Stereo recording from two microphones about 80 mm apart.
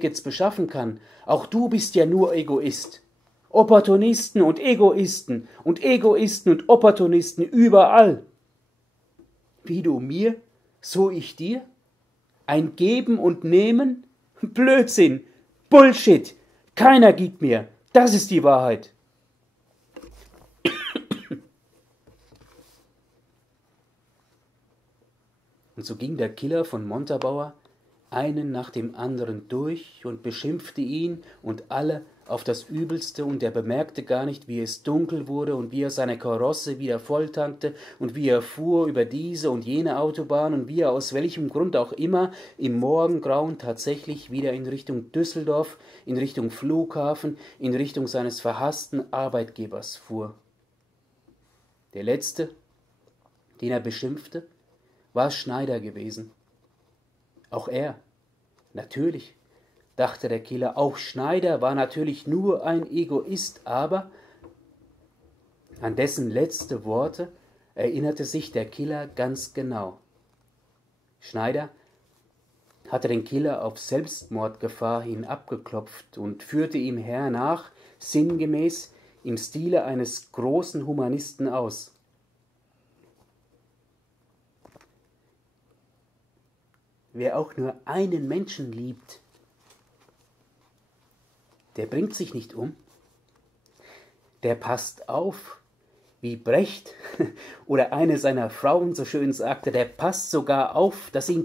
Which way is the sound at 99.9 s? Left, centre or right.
Centre.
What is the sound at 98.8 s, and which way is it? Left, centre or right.
Speech, centre.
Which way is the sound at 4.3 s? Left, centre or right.
Right.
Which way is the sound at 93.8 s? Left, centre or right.
Centre.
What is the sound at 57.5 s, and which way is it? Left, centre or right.
Speech, centre.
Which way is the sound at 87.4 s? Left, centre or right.
Right.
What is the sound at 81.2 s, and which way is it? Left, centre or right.
Speech, centre.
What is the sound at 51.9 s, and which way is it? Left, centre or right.
Speech, centre.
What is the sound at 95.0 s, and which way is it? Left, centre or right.
Speech, centre.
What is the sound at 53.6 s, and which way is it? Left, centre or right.
Speech, centre.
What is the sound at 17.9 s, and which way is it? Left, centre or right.
Speech, centre.